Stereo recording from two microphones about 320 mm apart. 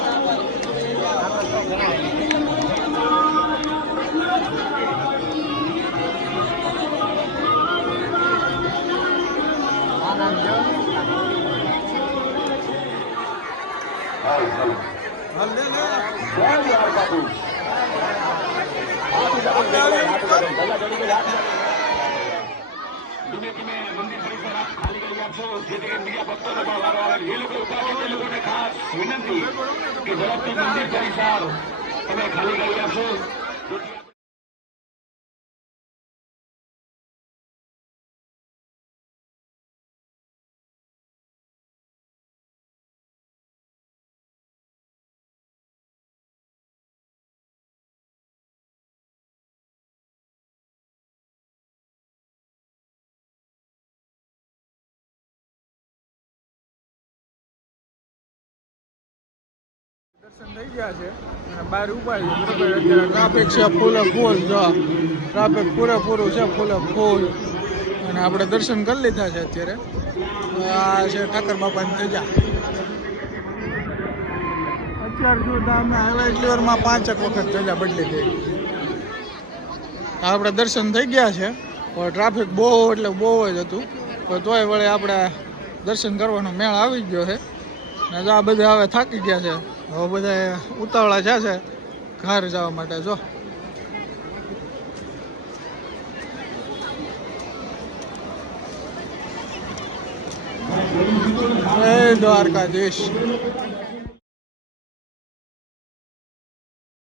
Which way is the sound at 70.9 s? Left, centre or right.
Centre.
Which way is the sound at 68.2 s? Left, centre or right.
Centre.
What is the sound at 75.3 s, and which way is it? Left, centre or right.
Speech, centre.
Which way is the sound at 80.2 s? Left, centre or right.
Centre.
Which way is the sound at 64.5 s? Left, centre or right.
Centre.